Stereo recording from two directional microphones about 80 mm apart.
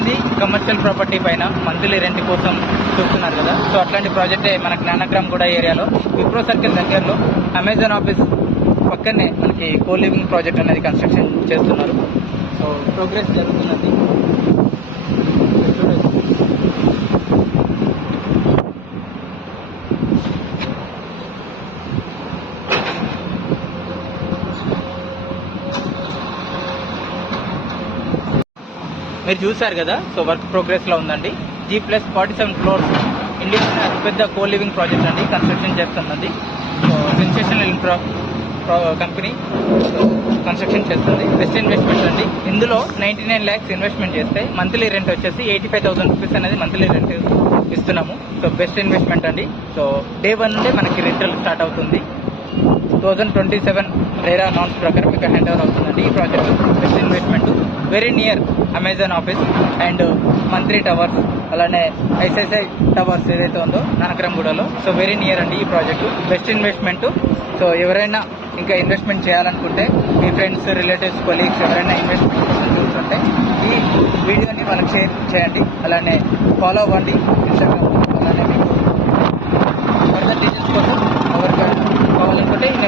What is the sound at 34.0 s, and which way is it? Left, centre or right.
Speech, centre.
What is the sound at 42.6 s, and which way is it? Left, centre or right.
A man's voice, centre.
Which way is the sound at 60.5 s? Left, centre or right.
Centre.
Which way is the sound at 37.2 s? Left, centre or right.
Centre.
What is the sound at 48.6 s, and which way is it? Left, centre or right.
A man's voice, centre.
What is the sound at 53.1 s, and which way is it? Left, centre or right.
A man's voice, centre.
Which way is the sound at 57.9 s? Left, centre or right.
Centre.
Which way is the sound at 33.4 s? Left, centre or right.
Centre.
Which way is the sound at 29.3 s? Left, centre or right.
Centre.